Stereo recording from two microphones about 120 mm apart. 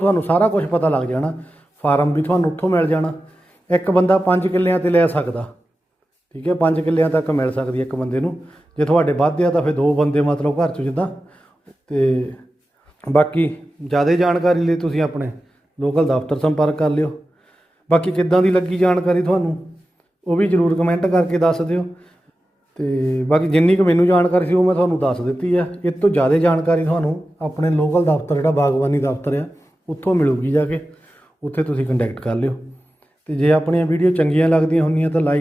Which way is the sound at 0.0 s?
15° left (ahead or behind).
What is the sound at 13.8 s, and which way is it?
Speech, centre (ahead or behind).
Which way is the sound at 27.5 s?
20° left (ahead or behind).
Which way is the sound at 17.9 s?
10° left (ahead or behind).